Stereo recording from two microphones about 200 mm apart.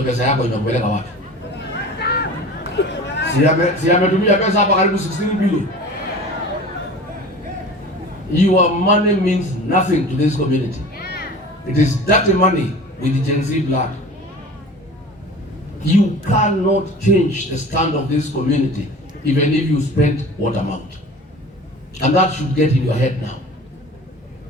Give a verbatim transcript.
pesa yako imepeleka wapi? Si ame si ametumia pesa hapa karibu sixteen billion. Your money means nothing to this community. It is dirty money with Gen Z blood. You cannot change the stand of this community even if you spend what amount. And that should get in your head now.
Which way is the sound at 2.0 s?
55° left (ahead or behind).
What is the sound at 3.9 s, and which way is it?
A man's voice, 35° left (ahead or behind).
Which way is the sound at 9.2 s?
35° left (ahead or behind).